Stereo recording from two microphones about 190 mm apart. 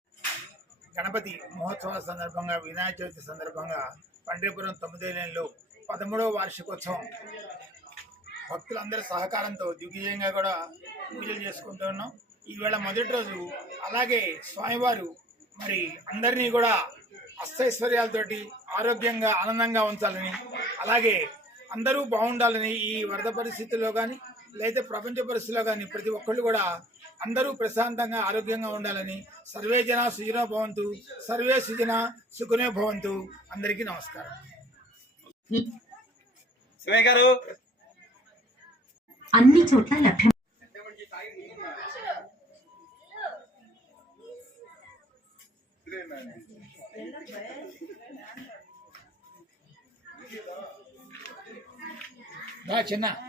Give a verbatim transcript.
గణపతి మహోత్సవ సందర్భంగా వినాయక చవితి సందర్భంగా పండ్రీపురం తొమ్మిదేళ్ళలో పదమూడవ వార్షికోత్సవం భక్తులందరి సహకారంతో దిగ్విజయంగా కూడా పూజలు చేసుకుంటూ ఉన్నాం. ఈవేళ మొదటి రోజు అలాగే స్వామివారు మరి అందరినీ కూడా అష్టైశ్వర్యాలతోటి ఆరోగ్యంగా ఆనందంగా ఉంచాలని, అలాగే అందరూ బాగుండాలని, ఈ వరద పరిస్థితుల్లో కానీ లేదా ప్రపంచ పరిస్థితుల్లో కానీ ప్రతి ఒక్కళ్ళు కూడా అందరూ ప్రశాంతంగా ఆరోగ్యంగా ఉండాలని, సర్వే జన సుజనో భవంతు, సర్వే సుజన సుఖనో భవంతు. అందరికీ నమస్కారం. అన్ని చోట్ల లభ్యం. చిన్న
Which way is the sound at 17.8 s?
10° right (ahead or behind).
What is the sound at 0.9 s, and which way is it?
A man's voice, 10° right (ahead or behind).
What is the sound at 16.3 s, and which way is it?
A man's voice, 10° right (ahead or behind).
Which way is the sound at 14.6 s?
15° right (ahead or behind).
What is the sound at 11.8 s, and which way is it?
A man's voice, 15° right (ahead or behind).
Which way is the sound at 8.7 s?
20° right (ahead or behind).